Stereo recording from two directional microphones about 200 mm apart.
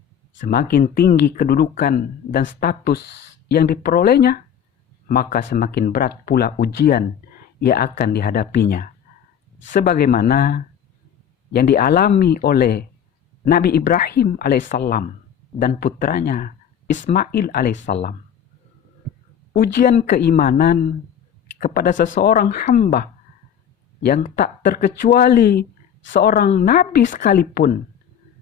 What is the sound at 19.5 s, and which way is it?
Speech, 45° left (ahead or behind).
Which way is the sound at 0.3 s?
40° left (ahead or behind).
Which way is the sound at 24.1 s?
40° left (ahead or behind).